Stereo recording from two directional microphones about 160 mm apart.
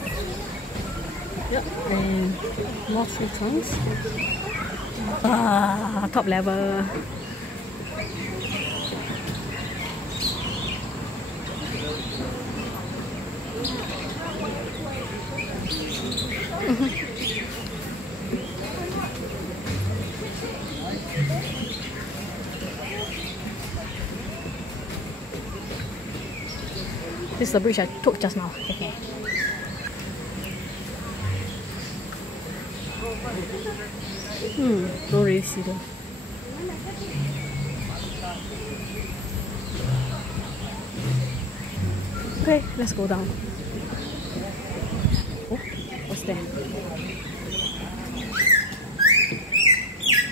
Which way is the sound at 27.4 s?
20° left (ahead or behind).